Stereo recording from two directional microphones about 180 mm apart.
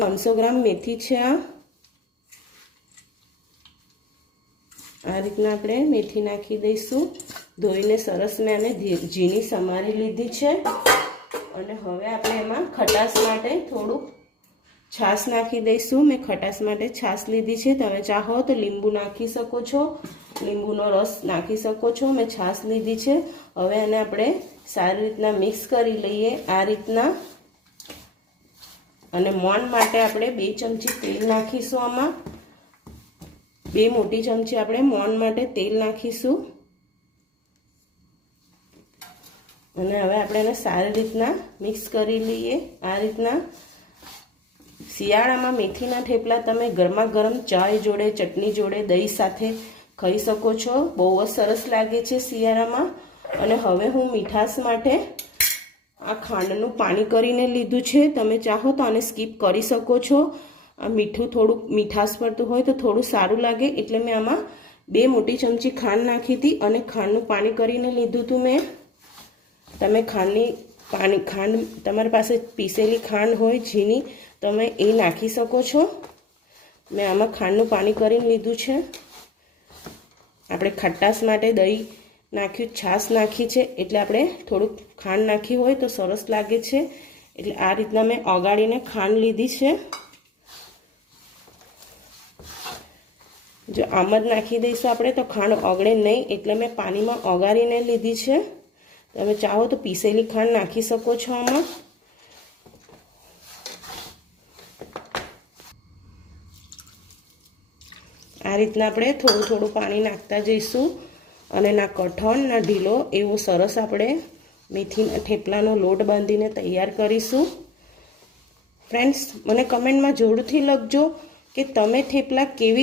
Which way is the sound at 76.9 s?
50° left (ahead or behind).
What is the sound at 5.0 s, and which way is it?
A woman's voice, 55° left (ahead or behind).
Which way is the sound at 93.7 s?
50° left (ahead or behind).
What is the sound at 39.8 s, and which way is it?
Speech, 45° left (ahead or behind).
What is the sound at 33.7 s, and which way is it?
Speech, 50° left (ahead or behind).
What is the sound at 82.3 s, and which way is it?
Speech, 55° left (ahead or behind).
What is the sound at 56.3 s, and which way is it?
A woman's voice, 45° left (ahead or behind).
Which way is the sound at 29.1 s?
45° left (ahead or behind).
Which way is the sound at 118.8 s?
55° left (ahead or behind).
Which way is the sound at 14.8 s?
55° left (ahead or behind).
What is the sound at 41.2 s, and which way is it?
A woman's voice, 40° left (ahead or behind).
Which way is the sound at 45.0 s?
50° left (ahead or behind).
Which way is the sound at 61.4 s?
50° left (ahead or behind).